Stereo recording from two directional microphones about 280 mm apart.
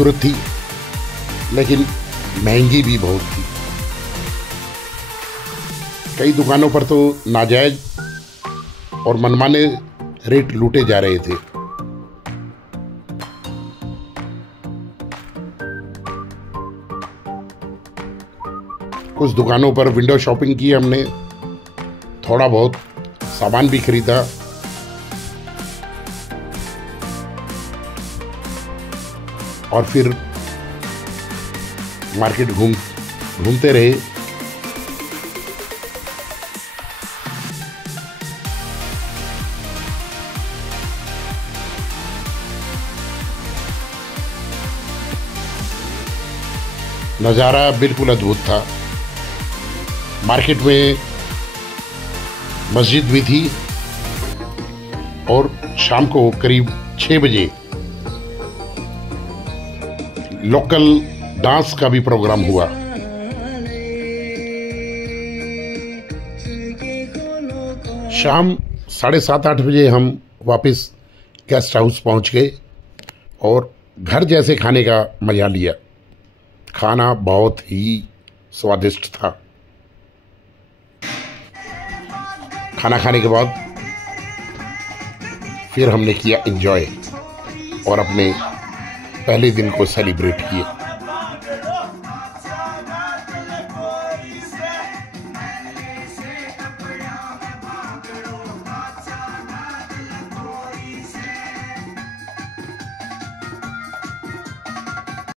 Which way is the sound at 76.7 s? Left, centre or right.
Centre.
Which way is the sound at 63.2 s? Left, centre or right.
Left.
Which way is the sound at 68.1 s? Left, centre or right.
Centre.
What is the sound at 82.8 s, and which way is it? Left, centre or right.
Speech, centre.